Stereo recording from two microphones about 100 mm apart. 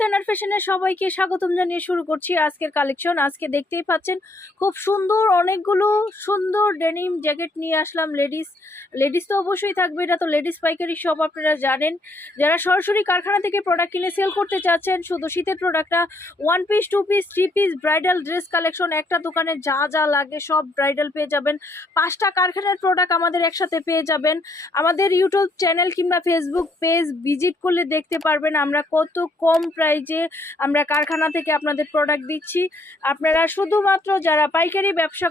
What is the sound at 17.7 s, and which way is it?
Speech, 25° left (ahead or behind).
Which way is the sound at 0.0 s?
15° left (ahead or behind).